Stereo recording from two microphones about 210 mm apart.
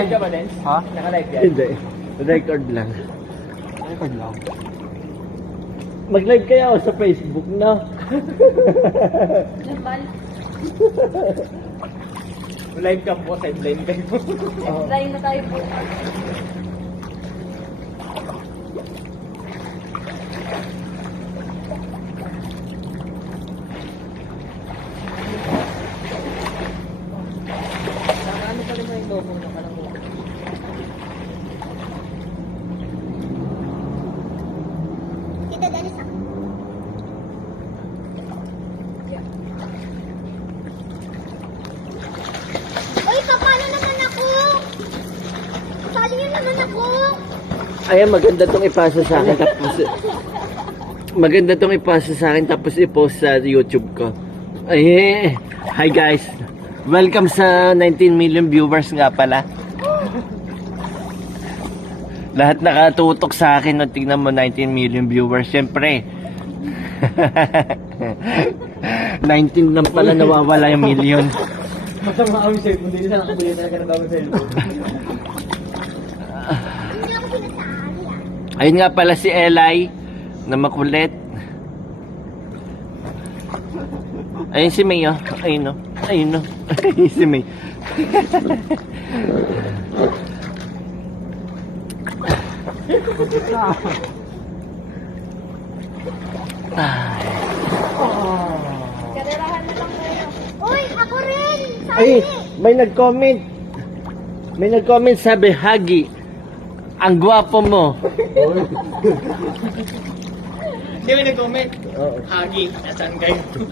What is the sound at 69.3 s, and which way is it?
Speech, 55° left (ahead or behind).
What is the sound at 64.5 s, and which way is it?
Speech, 5° left (ahead or behind).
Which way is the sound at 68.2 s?
Centre (ahead or behind).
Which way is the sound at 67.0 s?
Centre (ahead or behind).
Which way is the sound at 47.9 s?
Centre (ahead or behind).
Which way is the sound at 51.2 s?
Centre (ahead or behind).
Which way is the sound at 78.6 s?
Centre (ahead or behind).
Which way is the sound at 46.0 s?
65° right (ahead or behind).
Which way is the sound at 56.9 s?
5° right (ahead or behind).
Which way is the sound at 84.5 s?
Centre (ahead or behind).